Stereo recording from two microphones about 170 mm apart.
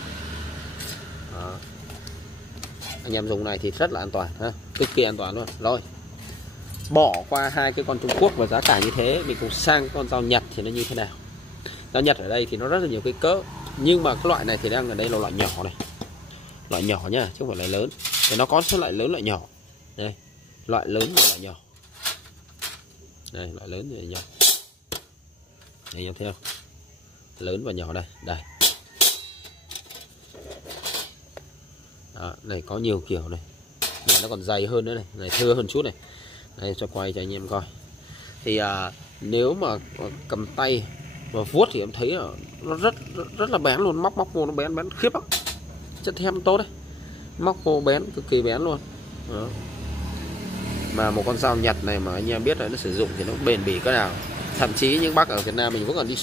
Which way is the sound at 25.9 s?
40° left (ahead or behind).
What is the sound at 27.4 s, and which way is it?
Cricket, 35° left (ahead or behind).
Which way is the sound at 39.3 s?
30° left (ahead or behind).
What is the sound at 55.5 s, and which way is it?
Speech, 25° left (ahead or behind).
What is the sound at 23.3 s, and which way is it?
Speech, 30° left (ahead or behind).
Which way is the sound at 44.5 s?
15° left (ahead or behind).